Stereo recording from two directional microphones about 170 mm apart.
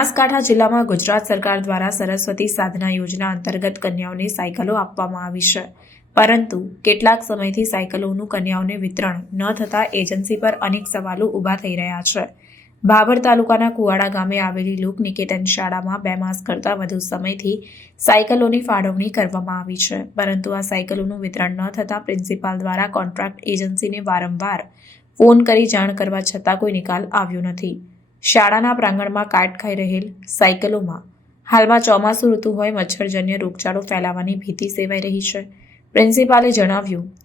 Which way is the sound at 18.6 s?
15° left (ahead or behind).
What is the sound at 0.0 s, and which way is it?
A woman's voice, 15° left (ahead or behind).